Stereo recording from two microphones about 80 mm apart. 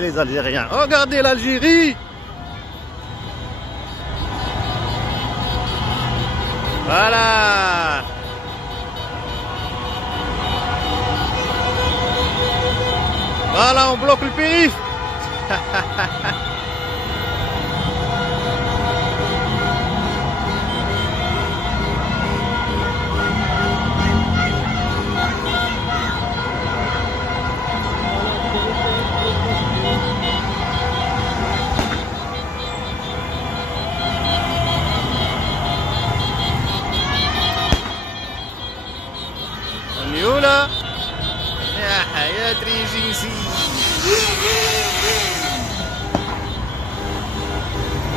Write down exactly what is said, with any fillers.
Les Algériens, regardez l'Algérie. Voilà. Voilà, on bloque le périph'. يولا يا حياة ريجيسي.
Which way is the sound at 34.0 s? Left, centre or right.
Left.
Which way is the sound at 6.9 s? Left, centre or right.
Centre.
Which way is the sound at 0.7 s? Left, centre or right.
Left.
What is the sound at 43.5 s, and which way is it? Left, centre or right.
Music, right.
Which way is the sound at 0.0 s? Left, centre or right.
Left.